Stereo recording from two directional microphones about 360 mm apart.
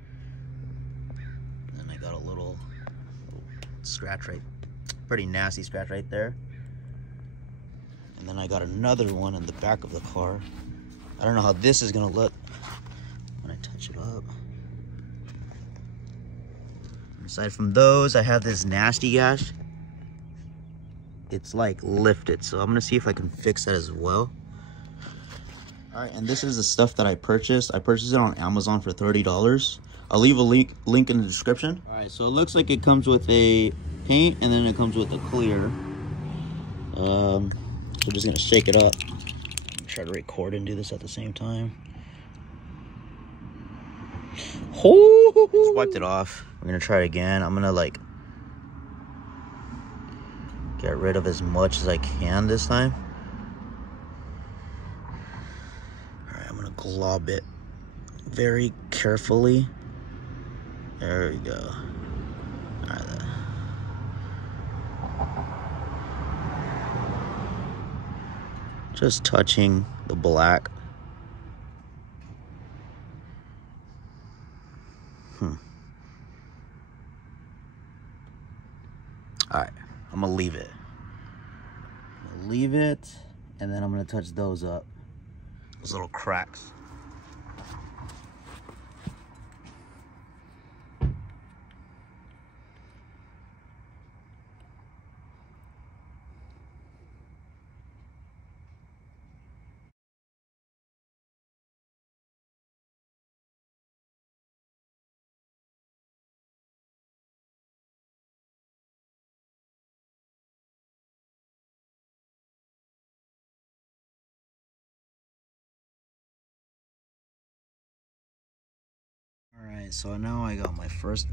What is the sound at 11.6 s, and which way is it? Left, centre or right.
A man's voice, right.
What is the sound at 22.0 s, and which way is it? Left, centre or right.
Speech, right.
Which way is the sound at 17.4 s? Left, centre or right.
Left.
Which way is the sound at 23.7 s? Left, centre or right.
Right.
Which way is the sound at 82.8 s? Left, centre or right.
Centre.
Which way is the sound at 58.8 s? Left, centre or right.
Centre.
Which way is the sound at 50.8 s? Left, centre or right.
Centre.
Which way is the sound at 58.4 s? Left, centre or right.
Right.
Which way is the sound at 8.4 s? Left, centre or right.
Centre.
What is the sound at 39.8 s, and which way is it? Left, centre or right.
Speech, centre.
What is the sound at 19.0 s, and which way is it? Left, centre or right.
Speech, right.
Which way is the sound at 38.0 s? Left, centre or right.
Centre.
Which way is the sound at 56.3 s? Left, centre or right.
Centre.